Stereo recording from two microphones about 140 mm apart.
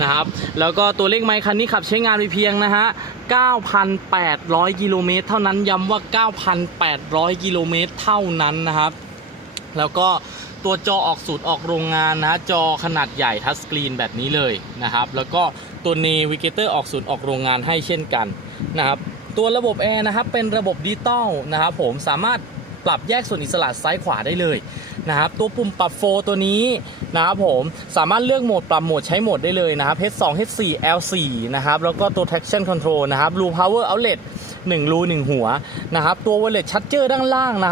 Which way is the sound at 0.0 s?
25° right (ahead or behind).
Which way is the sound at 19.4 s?
35° right (ahead or behind).